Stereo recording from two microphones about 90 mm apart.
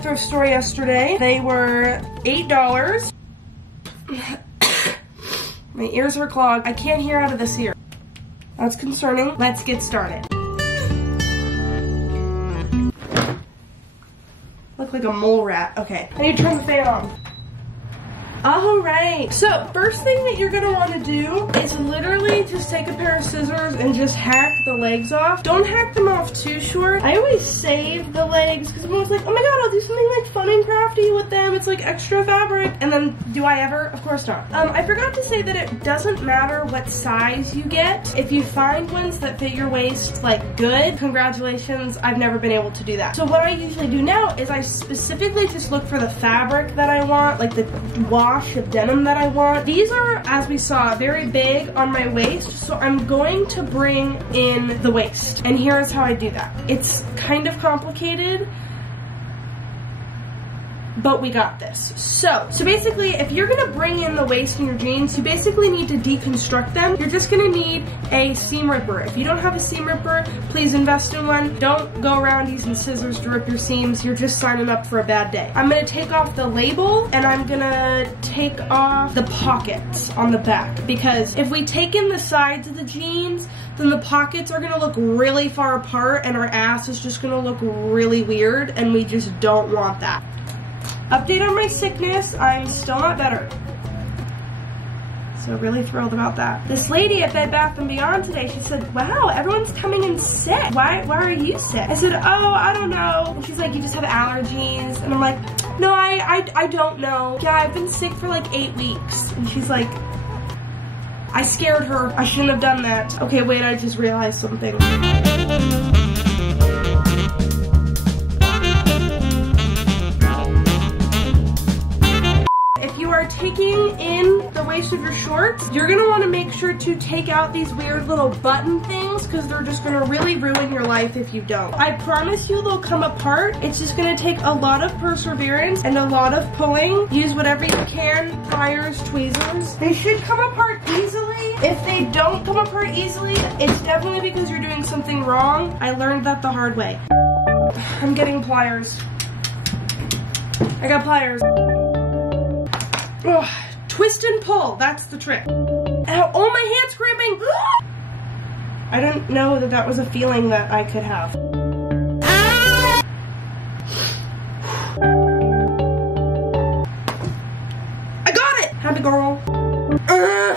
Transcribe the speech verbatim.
Thrift store yesterday. They were eight dollars. My ears are clogged. I can't hear out of this ear. That's concerning. Let's get started. Look like a mole rat. Okay, I need to turn the fan on. Alright, so first thing that you're going to want to do is literally just take a pair of scissors and just hack the legs off. Don't hack them off too short. I always save the legs because I'm always like, oh my god, I'll do something like fun and crafty with them. It's like extra fabric. And then, do I ever? Of course not. Um, I forgot to say that it doesn't matter what size you get. If you find ones that fit your waist like good, congratulations, I've never been able to do that. So what I usually do now is I specifically just look for the fabric that I want, like the wash of denim that I want. These are, as we saw, very big on my waist, so I'm going to bring in the waist. And here's how I do that. It's kind of complicated, but we got this. So, so basically, if you're gonna bring in the waist in your jeans, you basically need to deconstruct them. You're just gonna need a seam ripper. If you don't have a seam ripper, please invest in one. Don't go around using scissors to rip your seams. You're just signing up for a bad day. I'm gonna take off the label and I'm gonna take off the pockets on the back, because if we take in the sides of the jeans, then the pockets are gonna look really far apart and our ass is just gonna look really weird, and we just don't want that. Update on my sickness, I'm still not better. So really thrilled about that. This lady at Bed Bath and Beyond today, she said, wow, everyone's coming in sick. Why, why are you sick? I said, oh, I don't know. And she's like, you just have allergies. And I'm like, no, I, I, I don't know. Yeah, I've been sick for like eight weeks. And she's like, I scared her. I shouldn't have done that. Okay, wait, I just realized something. Taking in the waist of your shorts, you're gonna want to make sure to take out these weird little button things, because they're just gonna really ruin your life if you don't. I promise you they'll come apart. It's just gonna take a lot of perseverance and a lot of pulling. Use whatever you can, pliers, tweezers. They should come apart easily. If they don't come apart easily, it's definitely because you're doing something wrong. I learned that the hard way. I'm getting pliers. I got pliers. Ugh. Twist and pull, that's the trick. Ow, oh, my hand's cramping. I didn't know that that was a feeling that I could have. I got it! Happy girl. Uh.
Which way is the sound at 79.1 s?
20° left (ahead or behind).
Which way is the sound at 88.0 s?
15° left (ahead or behind).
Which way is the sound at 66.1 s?
15° left (ahead or behind).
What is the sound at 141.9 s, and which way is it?
A woman's voice, 25° left (ahead or behind).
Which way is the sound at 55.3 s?
20° left (ahead or behind).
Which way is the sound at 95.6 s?
20° left (ahead or behind).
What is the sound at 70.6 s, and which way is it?
A woman's voice, 20° left (ahead or behind).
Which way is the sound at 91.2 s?
20° left (ahead or behind).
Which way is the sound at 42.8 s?
15° left (ahead or behind).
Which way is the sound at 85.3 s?
15° left (ahead or behind).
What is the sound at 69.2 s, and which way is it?
A woman's voice, 20° left (ahead or behind).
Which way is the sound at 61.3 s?
25° left (ahead or behind).